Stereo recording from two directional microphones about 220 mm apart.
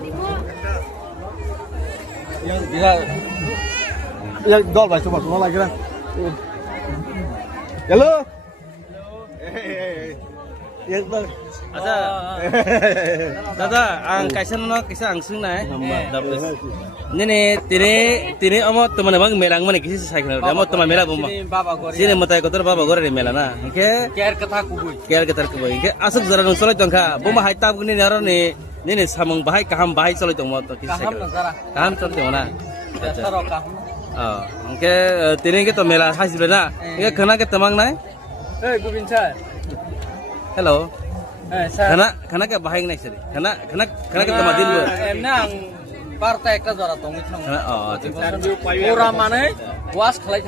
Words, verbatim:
Yang dol ba coba semua lagi lah. Halo. Yang dol. Ada. Dada, ang kaisan no kisa ang sung nai. Nene tine tine amo teman bang melang mana kisi sai kana. Amo teman mela bumma. Sini matai kotor baba gore mela na. Ke care katha kubui. Care katha kubui. Ke asuk zara no soloi tongkha. Bumma haita bugni naro ne nene samang bahai kaham bahai soloi tongmo to kisi sai kana. Kaham soloi tongna. Saro kaham. Ah, ke tine ke to mela sai sibena. Ke khana ke tamang nai. Eh Gobind sir. Hello. Khana khana ke bahai nai sir. Khana khana khana ke tamadin bo. Emnang partai ka jara tong chang. Oh, ora mane was khlai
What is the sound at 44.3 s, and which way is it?
A man's voice, centre (ahead or behind).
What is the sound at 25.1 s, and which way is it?
Speech, 15° left (ahead or behind).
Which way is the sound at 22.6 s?
30° left (ahead or behind).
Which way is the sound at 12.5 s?
10° right (ahead or behind).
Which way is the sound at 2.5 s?
25° right (ahead or behind).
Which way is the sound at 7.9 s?
5° left (ahead or behind).